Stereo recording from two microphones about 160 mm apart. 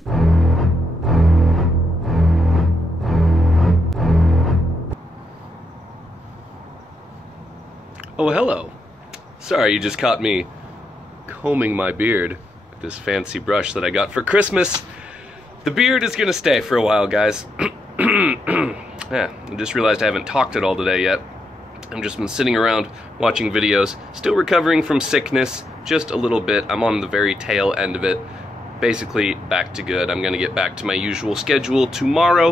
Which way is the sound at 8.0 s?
5° right (ahead or behind).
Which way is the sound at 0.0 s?
Centre (ahead or behind).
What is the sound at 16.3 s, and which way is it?
Speech, 5° right (ahead or behind).